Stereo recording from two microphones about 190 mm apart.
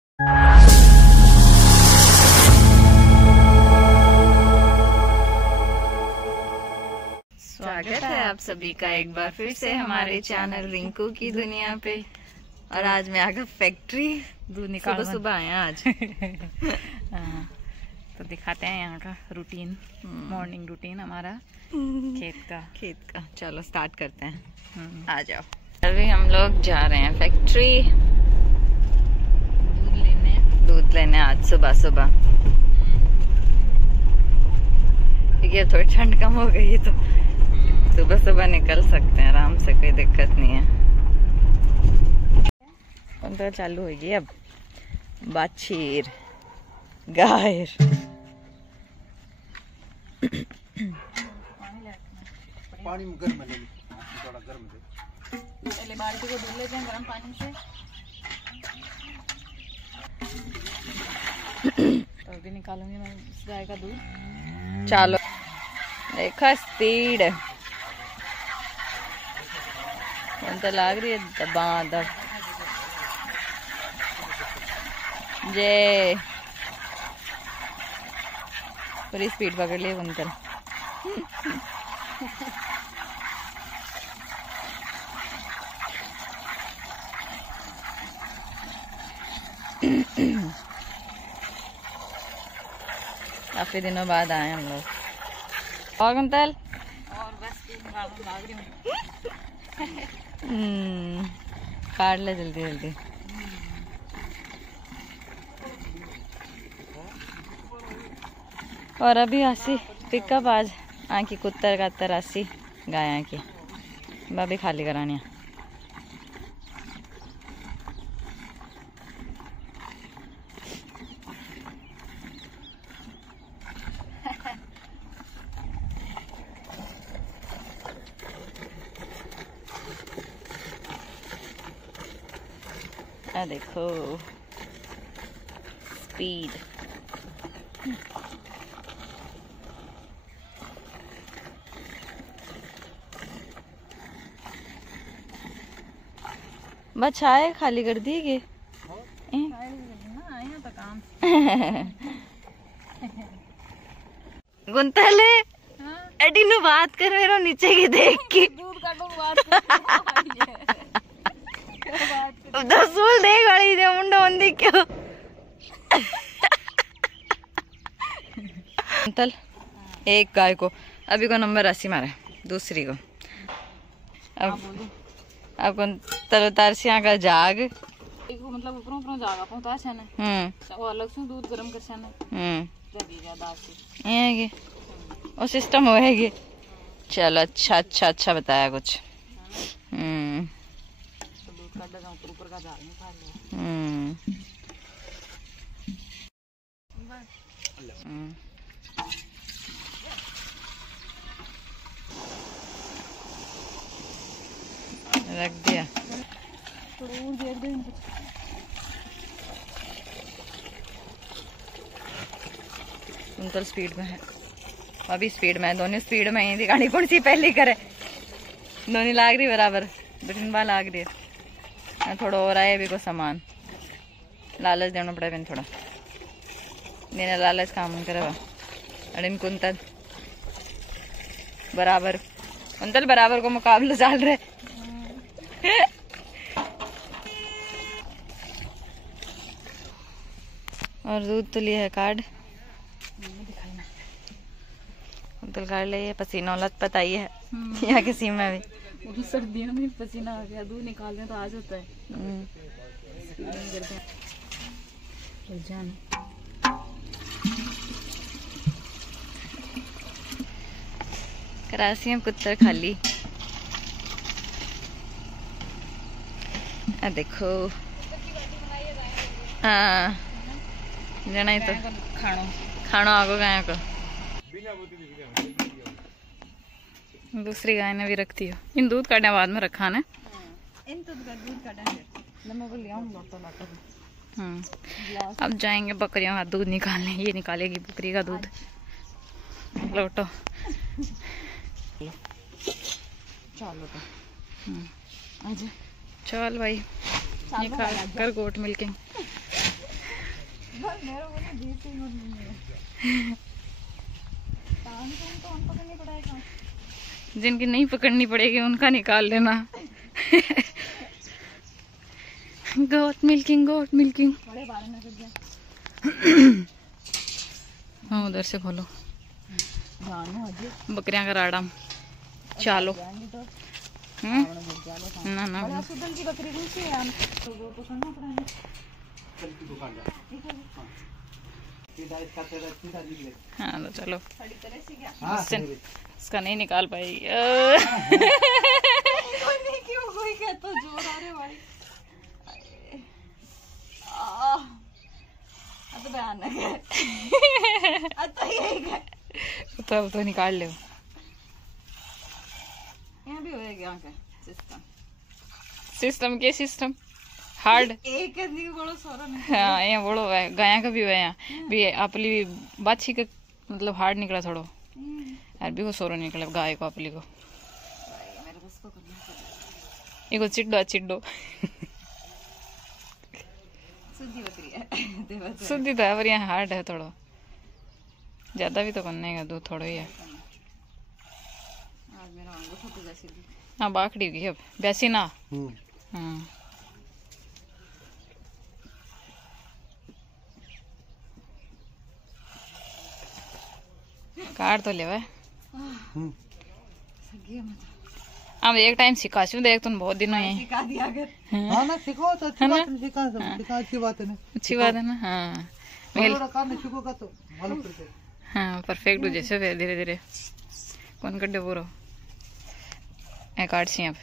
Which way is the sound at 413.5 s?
Centre (ahead or behind).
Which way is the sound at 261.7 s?
Centre (ahead or behind).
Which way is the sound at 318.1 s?
25° left (ahead or behind).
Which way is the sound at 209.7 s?
5° left (ahead or behind).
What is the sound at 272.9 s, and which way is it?
Speech, centre (ahead or behind).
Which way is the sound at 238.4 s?
20° left (ahead or behind).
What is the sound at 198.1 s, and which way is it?
Speech, 5° right (ahead or behind).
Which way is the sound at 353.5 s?
Centre (ahead or behind).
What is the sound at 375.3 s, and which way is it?
A woman's voice, 5° left (ahead or behind).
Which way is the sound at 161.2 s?
10° left (ahead or behind).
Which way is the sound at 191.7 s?
15° left (ahead or behind).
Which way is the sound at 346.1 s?
5° left (ahead or behind).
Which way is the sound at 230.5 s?
35° left (ahead or behind).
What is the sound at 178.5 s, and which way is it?
Speech, 25° left (ahead or behind).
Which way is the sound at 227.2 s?
5° left (ahead or behind).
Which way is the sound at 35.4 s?
5° right (ahead or behind).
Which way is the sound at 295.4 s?
20° left (ahead or behind).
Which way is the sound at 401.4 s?
5° right (ahead or behind).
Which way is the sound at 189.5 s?
5° left (ahead or behind).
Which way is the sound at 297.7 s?
20° left (ahead or behind).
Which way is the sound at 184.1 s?
5° left (ahead or behind).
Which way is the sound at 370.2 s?
Centre (ahead or behind).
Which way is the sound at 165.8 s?
10° left (ahead or behind).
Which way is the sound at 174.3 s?
5° right (ahead or behind).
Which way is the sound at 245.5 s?
Centre (ahead or behind).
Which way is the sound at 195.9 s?
65° left (ahead or behind).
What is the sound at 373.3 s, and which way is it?
Biting, 5° right (ahead or behind).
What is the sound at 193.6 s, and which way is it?
Speech, centre (ahead or behind).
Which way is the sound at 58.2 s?
15° left (ahead or behind).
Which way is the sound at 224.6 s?
5° left (ahead or behind).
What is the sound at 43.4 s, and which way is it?
Speech, 5° left (ahead or behind).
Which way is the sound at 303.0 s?
5° left (ahead or behind).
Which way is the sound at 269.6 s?
5° left (ahead or behind).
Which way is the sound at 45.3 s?
Centre (ahead or behind).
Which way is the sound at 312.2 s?
5° left (ahead or behind).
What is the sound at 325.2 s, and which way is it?
Speech, centre (ahead or behind).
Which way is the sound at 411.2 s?
5° left (ahead or behind).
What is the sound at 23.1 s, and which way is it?
A woman's voice, 30° left (ahead or behind).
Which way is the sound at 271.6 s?
50° left (ahead or behind).